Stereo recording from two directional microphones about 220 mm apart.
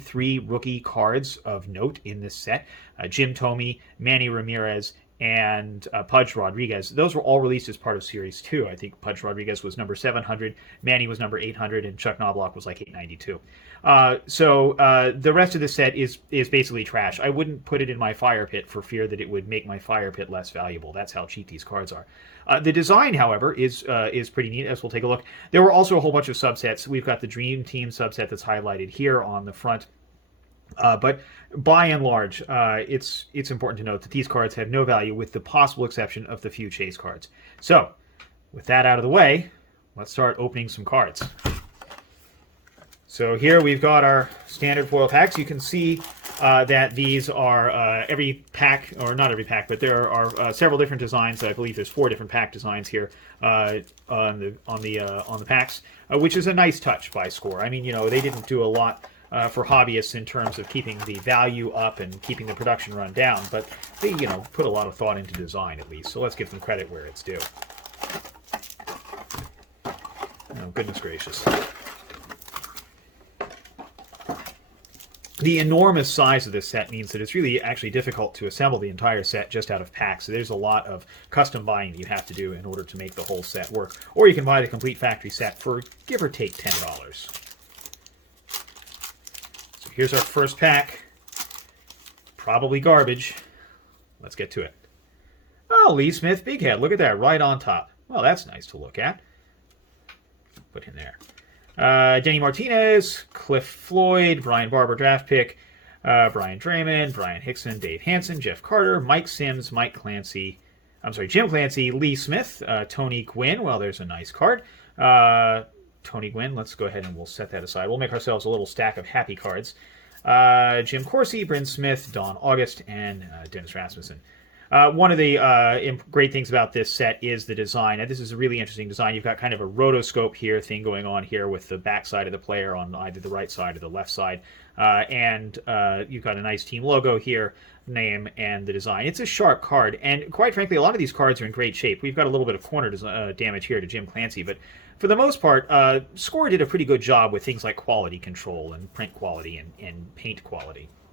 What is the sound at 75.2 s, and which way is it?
Speech, 45° right (ahead or behind).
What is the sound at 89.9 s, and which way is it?
Speech, 40° right (ahead or behind).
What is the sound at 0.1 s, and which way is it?
Speech, 45° right (ahead or behind).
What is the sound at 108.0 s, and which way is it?
Speech, 45° right (ahead or behind).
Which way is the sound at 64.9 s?
40° right (ahead or behind).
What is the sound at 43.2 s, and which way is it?
Speech, 45° right (ahead or behind).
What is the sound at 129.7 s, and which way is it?
Speech, 45° right (ahead or behind).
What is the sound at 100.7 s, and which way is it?
Speech, 50° right (ahead or behind).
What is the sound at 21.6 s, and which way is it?
Speech, 45° right (ahead or behind).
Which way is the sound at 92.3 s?
40° right (ahead or behind).